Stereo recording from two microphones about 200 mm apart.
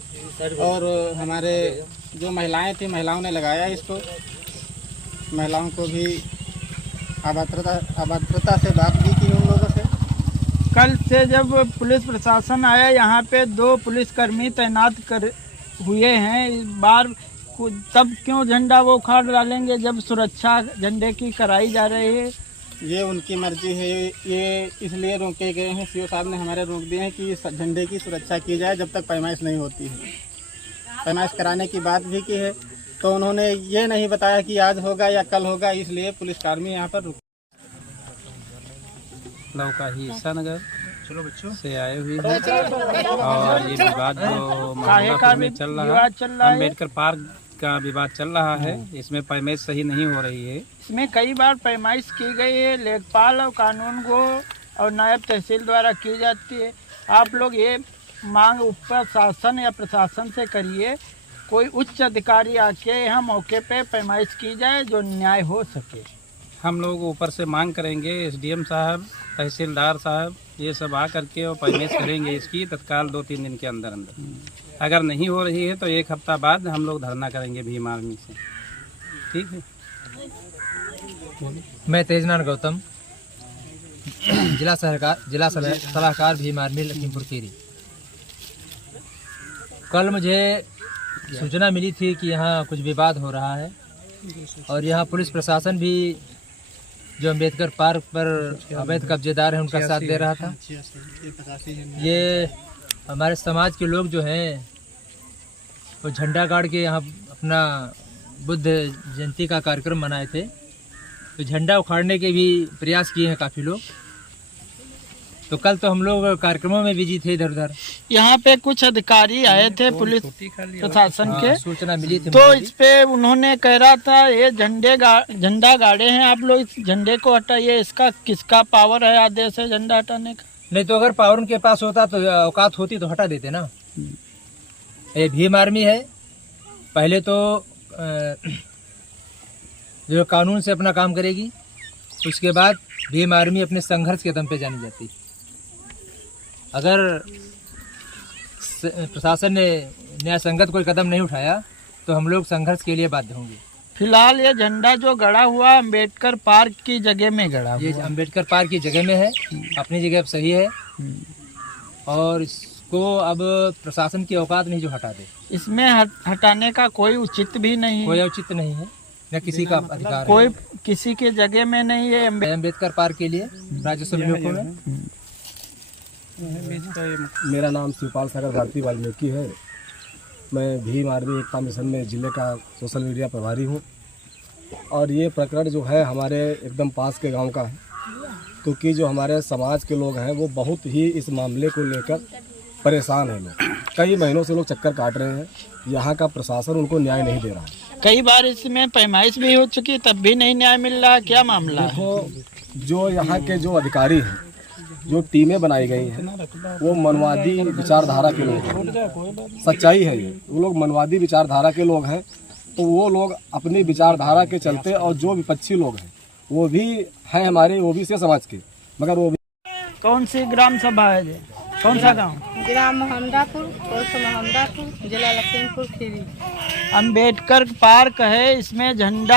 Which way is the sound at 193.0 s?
30° left (ahead or behind).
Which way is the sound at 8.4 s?
5° left (ahead or behind).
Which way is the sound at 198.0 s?
40° left (ahead or behind).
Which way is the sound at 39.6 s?
25° left (ahead or behind).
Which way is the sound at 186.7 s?
30° left (ahead or behind).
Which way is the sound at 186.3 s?
10° left (ahead or behind).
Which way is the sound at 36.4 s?
30° left (ahead or behind).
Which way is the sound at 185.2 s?
25° left (ahead or behind).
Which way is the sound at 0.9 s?
30° left (ahead or behind).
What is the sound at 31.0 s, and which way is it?
Speech, 5° left (ahead or behind).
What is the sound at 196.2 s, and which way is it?
Speech, 10° left (ahead or behind).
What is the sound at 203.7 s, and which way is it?
Speech, 15° left (ahead or behind).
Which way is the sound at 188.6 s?
5° left (ahead or behind).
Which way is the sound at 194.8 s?
25° left (ahead or behind).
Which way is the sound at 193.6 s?
5° left (ahead or behind).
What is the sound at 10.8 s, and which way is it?
Speech, 35° left (ahead or behind).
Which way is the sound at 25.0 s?
10° left (ahead or behind).